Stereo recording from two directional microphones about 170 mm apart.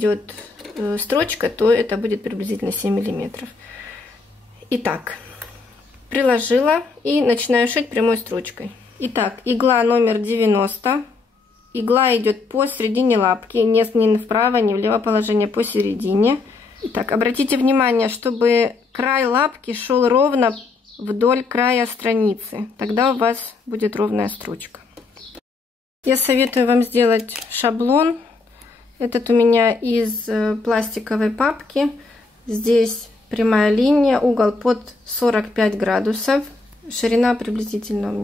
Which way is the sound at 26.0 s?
15° right (ahead or behind).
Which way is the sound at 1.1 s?
10° left (ahead or behind).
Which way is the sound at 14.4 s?
10° right (ahead or behind).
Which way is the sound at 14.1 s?
25° right (ahead or behind).